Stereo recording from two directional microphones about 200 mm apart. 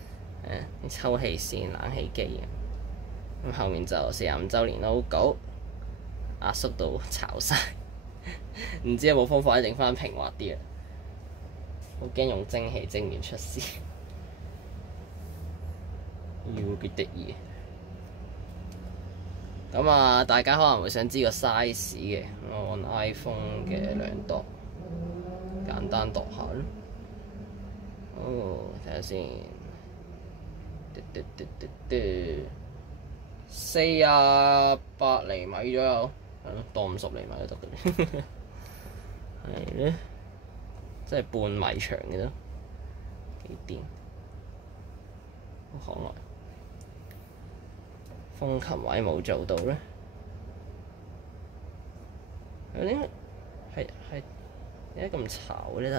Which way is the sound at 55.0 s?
60° right (ahead or behind).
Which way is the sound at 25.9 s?
55° right (ahead or behind).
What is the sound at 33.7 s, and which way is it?
Speech, 55° right (ahead or behind).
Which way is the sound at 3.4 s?
55° right (ahead or behind).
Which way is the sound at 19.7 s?
55° right (ahead or behind).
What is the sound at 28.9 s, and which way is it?
Speech, 60° right (ahead or behind).